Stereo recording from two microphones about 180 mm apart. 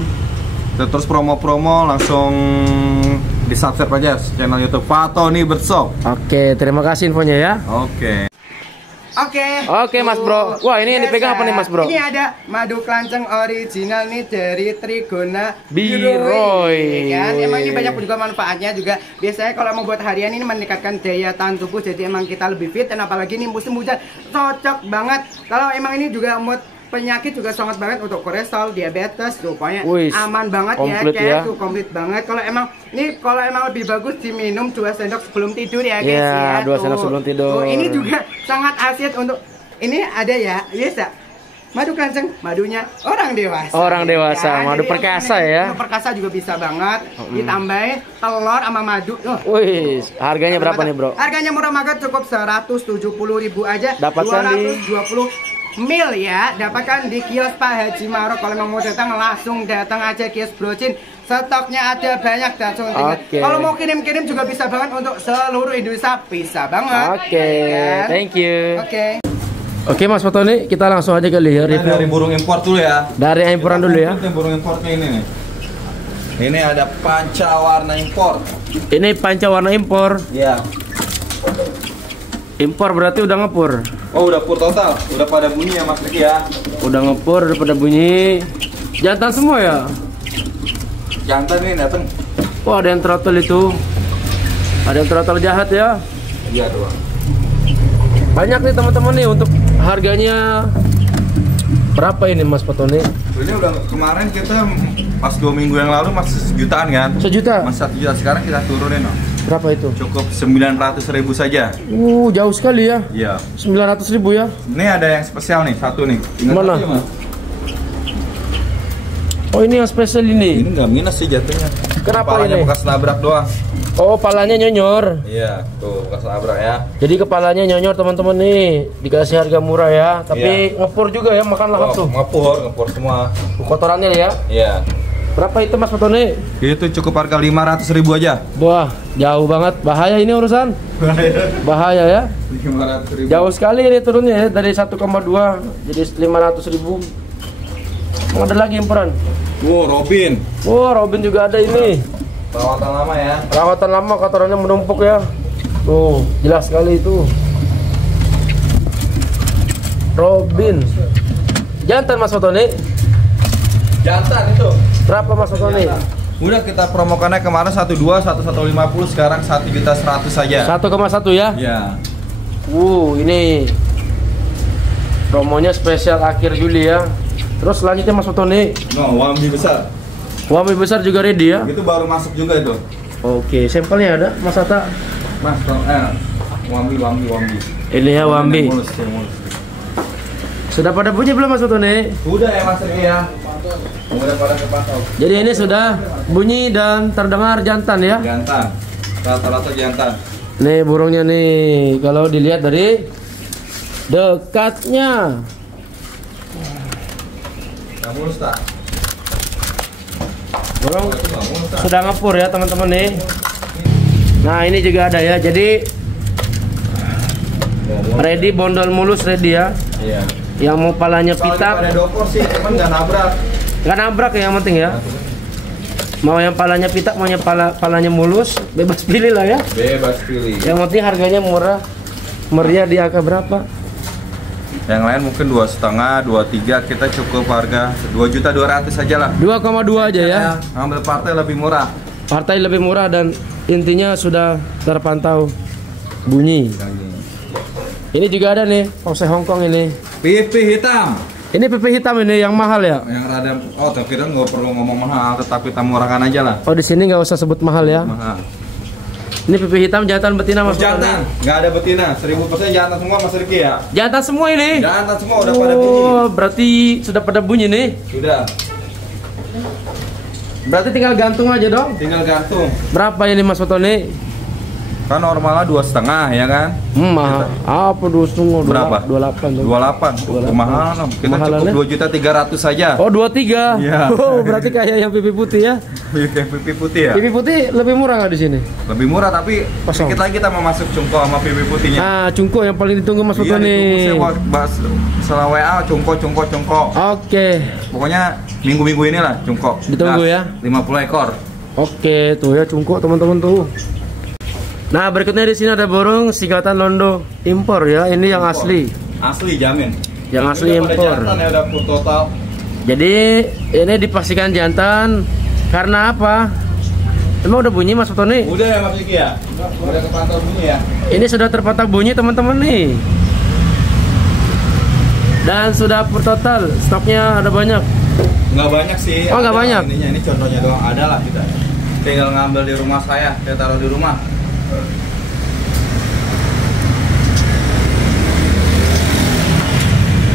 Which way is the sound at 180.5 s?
Centre (ahead or behind).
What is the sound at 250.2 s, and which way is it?
Speech, 65° left (ahead or behind).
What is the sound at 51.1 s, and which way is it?
A woman's voice, 5° left (ahead or behind).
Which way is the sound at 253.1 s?
65° left (ahead or behind).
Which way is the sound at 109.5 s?
20° right (ahead or behind).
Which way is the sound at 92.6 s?
5° left (ahead or behind).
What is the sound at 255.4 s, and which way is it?
Speech, centre (ahead or behind).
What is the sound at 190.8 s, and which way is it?
A man's voice, 15° right (ahead or behind).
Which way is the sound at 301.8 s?
30° right (ahead or behind).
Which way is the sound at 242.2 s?
30° right (ahead or behind).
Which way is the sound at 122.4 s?
15° right (ahead or behind).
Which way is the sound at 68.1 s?
10° right (ahead or behind).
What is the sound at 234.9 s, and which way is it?
Speech, 5° right (ahead or behind).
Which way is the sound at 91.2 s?
25° right (ahead or behind).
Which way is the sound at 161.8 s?
Centre (ahead or behind).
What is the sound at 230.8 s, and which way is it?
Speech, 5° left (ahead or behind).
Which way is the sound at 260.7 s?
70° left (ahead or behind).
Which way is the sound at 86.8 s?
5° left (ahead or behind).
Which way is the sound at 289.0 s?
5° right (ahead or behind).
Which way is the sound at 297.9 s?
5° right (ahead or behind).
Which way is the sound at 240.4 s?
5° right (ahead or behind).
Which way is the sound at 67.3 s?
15° right (ahead or behind).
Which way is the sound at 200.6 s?
15° right (ahead or behind).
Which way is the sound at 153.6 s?
10° left (ahead or behind).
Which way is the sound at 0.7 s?
Centre (ahead or behind).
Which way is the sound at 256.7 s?
15° left (ahead or behind).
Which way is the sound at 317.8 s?
10° left (ahead or behind).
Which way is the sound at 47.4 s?
5° right (ahead or behind).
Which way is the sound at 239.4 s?
30° right (ahead or behind).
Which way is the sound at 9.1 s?
Centre (ahead or behind).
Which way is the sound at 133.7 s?
20° right (ahead or behind).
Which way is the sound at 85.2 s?
25° right (ahead or behind).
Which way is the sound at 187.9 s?
5° right (ahead or behind).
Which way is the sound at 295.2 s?
Centre (ahead or behind).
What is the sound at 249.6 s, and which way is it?
Speech, 25° right (ahead or behind).